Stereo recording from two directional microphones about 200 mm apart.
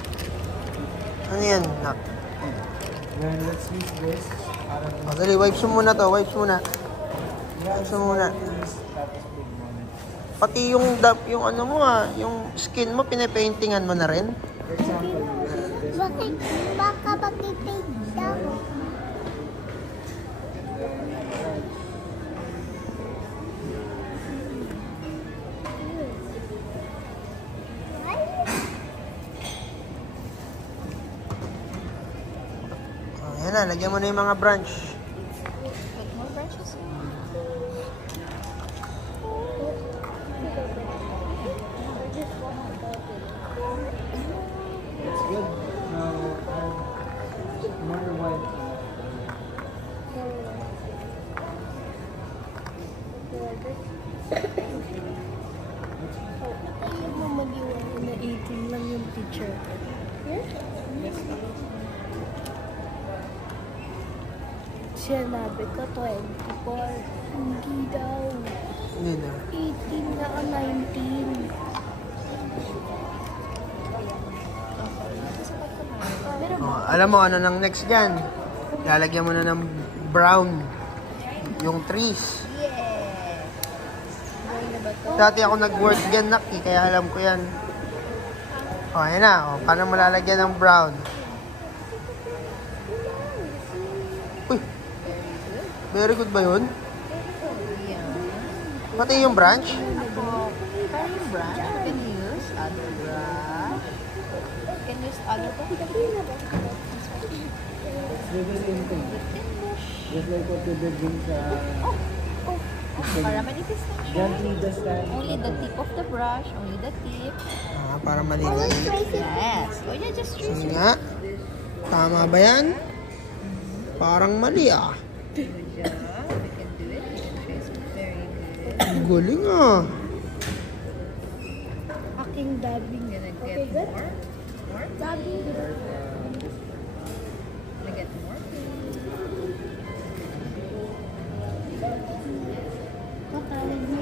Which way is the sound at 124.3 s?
25° left (ahead or behind).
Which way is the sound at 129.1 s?
15° left (ahead or behind).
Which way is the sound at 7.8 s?
20° left (ahead or behind).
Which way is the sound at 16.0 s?
5° left (ahead or behind).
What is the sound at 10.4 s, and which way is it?
A woman's voice, 10° left (ahead or behind).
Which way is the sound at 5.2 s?
20° left (ahead or behind).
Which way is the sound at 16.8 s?
5° left (ahead or behind).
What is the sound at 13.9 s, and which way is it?
Speech, 15° left (ahead or behind).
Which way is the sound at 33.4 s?
15° left (ahead or behind).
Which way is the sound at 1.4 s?
5° left (ahead or behind).